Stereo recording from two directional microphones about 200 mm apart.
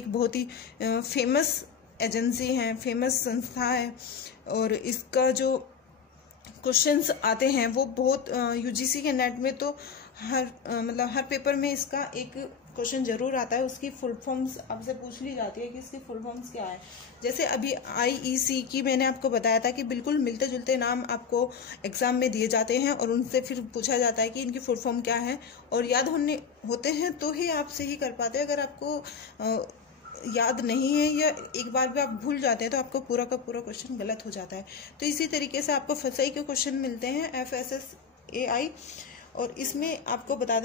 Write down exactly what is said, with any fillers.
बहुत ही famous agency है, famous संस्था है और इसका जो क्वेश्चंस आते हैं वो बहुत यूजीसी के नेट में तो हर मतलब हर पेपर में इसका एक क्वेश्चन जरूर आता है। उसकी फुल फॉर्म्स आपसे पूछ ली जाती है कि इसकी फुल फॉर्म्स क्या है। जैसे अभी आईईसी की मैंने आपको बताया था कि बिल्कुल मिलते जुलते नाम आपको एग्जाम में दिए जाते हैं और उनसे फिर पूछा जाता है कि इनकी फुल फॉर्म क्या है, और याद होने होते हैं तो ही आप सही कर पाते हैं। अगर आपको आ, याद नहीं है या एक बार भी आप भूल जाते हैं तो आपको पूरा का पूरा क्वेश्चन गलत हो जाता है। तो इसी तरीके से आपको फसाई के क्वेश्चन मिलते हैं एफ एस एस ए आई, और इसमें आपको बता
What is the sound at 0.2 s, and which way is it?
Speech, 50° left (ahead or behind).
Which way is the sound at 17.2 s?
50° left (ahead or behind).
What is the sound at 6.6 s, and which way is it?
Speech, 50° left (ahead or behind).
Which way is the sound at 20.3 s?
55° left (ahead or behind).